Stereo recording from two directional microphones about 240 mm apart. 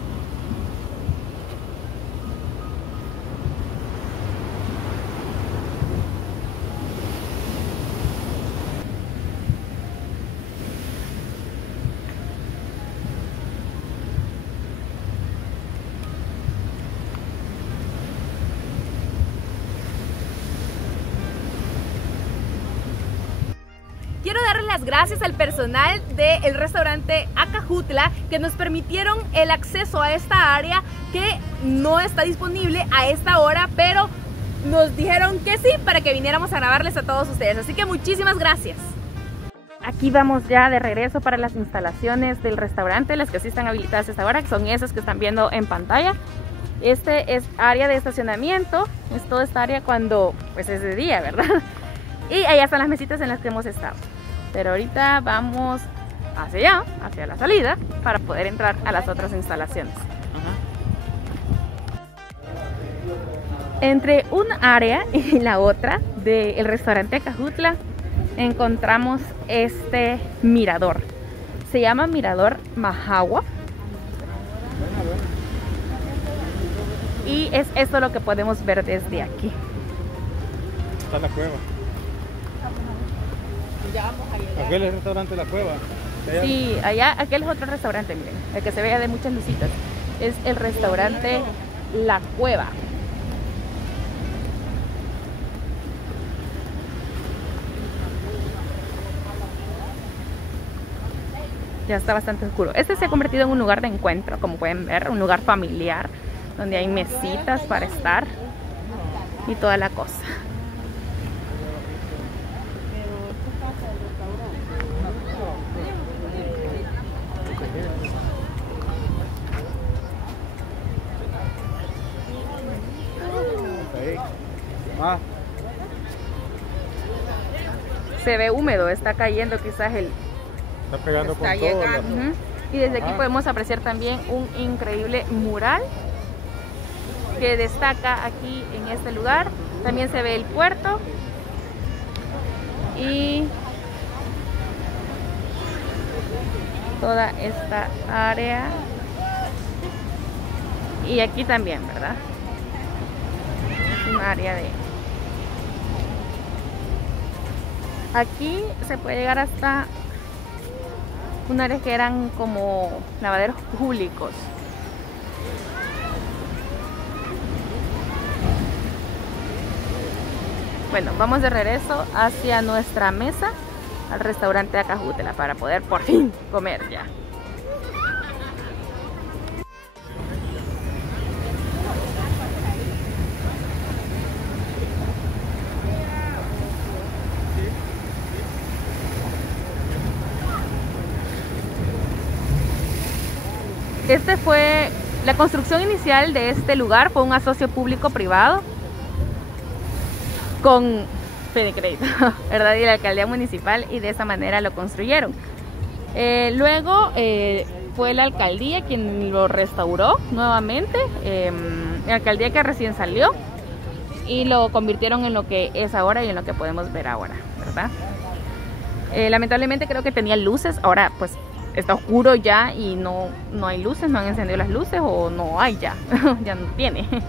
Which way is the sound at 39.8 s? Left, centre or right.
Centre.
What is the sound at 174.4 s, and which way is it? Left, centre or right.
Speech, centre.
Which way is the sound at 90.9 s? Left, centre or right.
Centre.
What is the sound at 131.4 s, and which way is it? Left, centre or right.
Speech, right.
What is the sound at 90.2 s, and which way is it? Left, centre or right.
Speech, centre.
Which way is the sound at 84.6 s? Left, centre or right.
Right.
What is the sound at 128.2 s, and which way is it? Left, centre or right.
Speech, centre.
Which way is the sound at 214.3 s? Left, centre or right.
Right.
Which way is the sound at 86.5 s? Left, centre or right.
Centre.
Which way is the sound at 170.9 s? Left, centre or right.
Centre.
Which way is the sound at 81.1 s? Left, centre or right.
Right.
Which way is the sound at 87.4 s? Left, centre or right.
Centre.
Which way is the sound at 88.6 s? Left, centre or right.
Centre.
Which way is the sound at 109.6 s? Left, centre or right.
Centre.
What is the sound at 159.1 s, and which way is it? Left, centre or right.
Speech, centre.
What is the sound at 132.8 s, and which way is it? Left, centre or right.
Speech, centre.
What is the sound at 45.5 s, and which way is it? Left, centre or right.
A woman's voice, centre.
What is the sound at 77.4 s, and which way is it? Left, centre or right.
Speech, centre.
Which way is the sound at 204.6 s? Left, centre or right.
Centre.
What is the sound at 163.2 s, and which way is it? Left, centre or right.
Speech, centre.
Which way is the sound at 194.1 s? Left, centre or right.
Centre.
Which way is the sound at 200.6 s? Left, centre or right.
Centre.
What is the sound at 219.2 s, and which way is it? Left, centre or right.
A woman's voice, centre.